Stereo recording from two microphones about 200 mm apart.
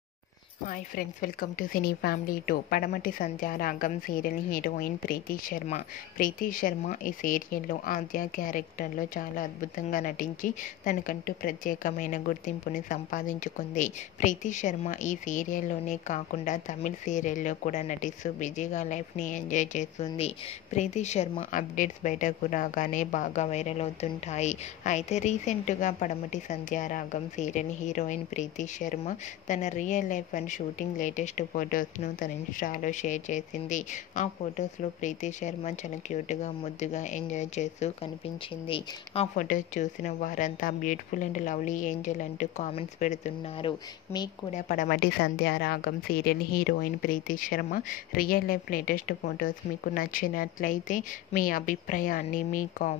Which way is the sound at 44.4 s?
35° left (ahead or behind).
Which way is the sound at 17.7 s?
40° left (ahead or behind).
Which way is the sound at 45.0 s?
55° left (ahead or behind).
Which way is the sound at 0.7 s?
45° left (ahead or behind).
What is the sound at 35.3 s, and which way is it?
Speech, 35° left (ahead or behind).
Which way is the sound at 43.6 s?
20° left (ahead or behind).